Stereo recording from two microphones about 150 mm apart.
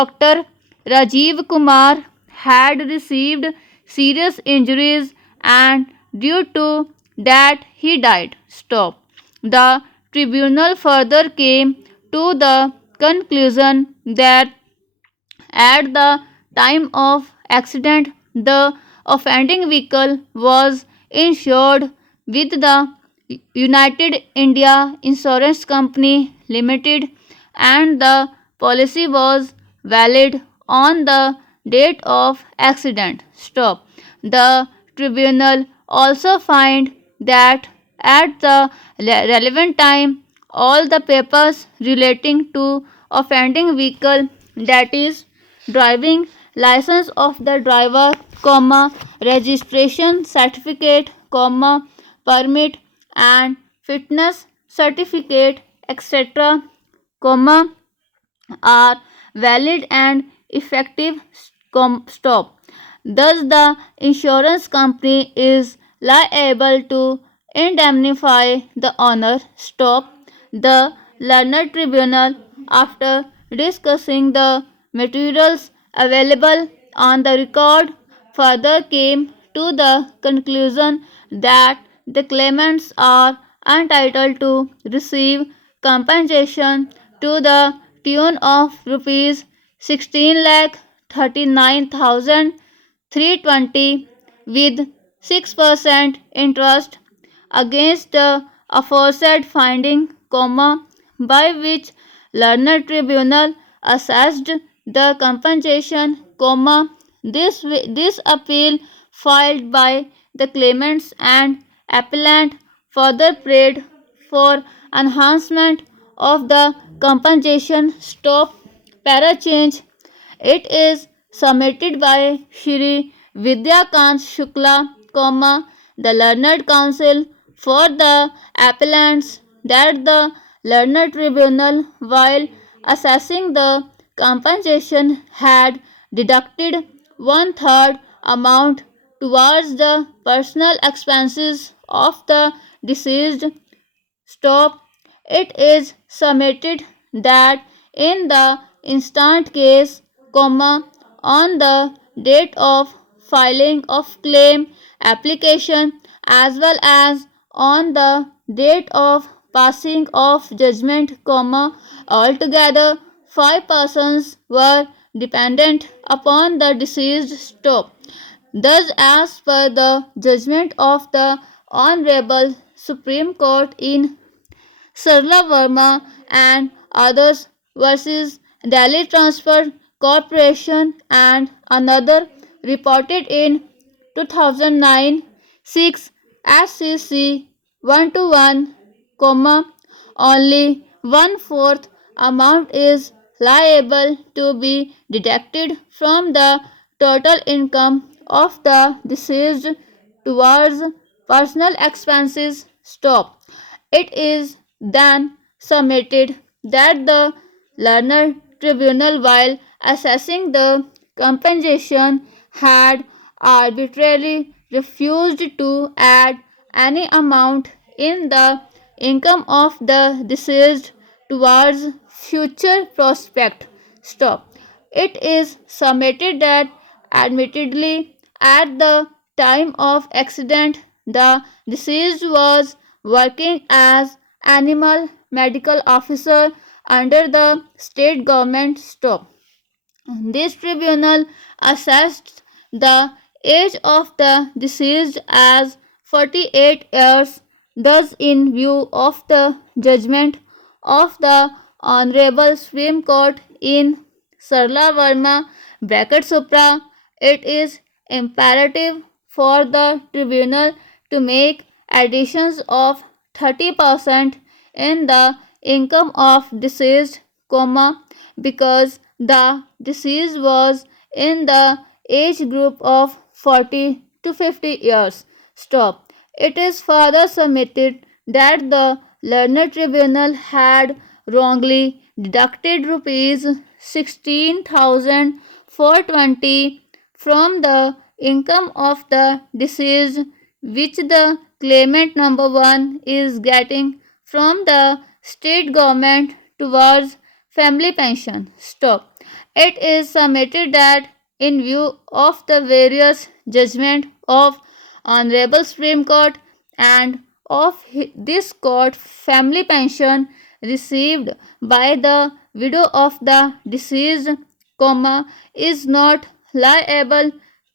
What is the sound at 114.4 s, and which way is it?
A woman's voice, 45° left (ahead or behind).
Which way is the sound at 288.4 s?
55° left (ahead or behind).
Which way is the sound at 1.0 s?
90° left.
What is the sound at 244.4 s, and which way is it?
Speech, 60° left (ahead or behind).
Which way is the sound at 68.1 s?
40° left (ahead or behind).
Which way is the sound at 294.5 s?
55° left (ahead or behind).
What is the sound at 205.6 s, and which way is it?
A woman's voice, 50° left (ahead or behind).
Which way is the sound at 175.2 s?
65° left (ahead or behind).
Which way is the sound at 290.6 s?
30° left (ahead or behind).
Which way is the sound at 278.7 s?
55° left (ahead or behind).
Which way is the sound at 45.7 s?
30° left (ahead or behind).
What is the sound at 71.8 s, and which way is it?
A woman's voice, 40° left (ahead or behind).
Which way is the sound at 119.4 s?
50° left (ahead or behind).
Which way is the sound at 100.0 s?
45° left (ahead or behind).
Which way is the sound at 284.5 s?
45° left (ahead or behind).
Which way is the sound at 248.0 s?
45° left (ahead or behind).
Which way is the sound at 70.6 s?
40° left (ahead or behind).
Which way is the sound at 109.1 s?
45° left (ahead or behind).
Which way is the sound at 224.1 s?
55° left (ahead or behind).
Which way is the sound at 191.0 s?
35° left (ahead or behind).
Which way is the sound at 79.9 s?
45° left (ahead or behind).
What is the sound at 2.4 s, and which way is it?
A woman's voice, 70° left (ahead or behind).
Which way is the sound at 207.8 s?
55° left (ahead or behind).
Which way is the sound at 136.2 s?
50° left (ahead or behind).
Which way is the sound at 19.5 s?
85° left.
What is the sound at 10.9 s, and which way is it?
A woman's voice, 90° left.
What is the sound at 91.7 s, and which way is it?
A woman's voice, 40° left (ahead or behind).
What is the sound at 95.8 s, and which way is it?
A woman's voice, 45° left (ahead or behind).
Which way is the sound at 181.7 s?
50° left (ahead or behind).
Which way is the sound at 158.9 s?
50° left (ahead or behind).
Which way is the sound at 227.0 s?
50° left (ahead or behind).